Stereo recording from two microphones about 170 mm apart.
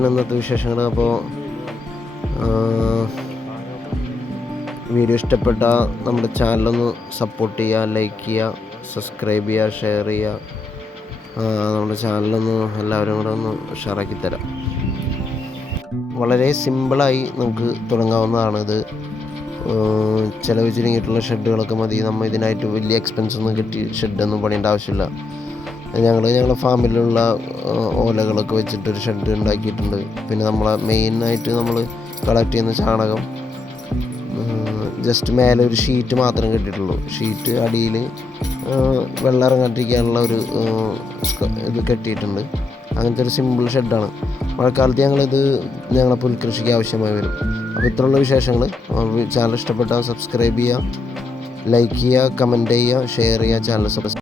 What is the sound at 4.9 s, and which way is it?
Speech, 10° left (ahead or behind).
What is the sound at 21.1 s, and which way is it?
Mantra, centre (ahead or behind).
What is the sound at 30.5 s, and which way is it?
Speech, 5° left (ahead or behind).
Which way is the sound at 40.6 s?
5° left (ahead or behind).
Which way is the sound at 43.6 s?
15° left (ahead or behind).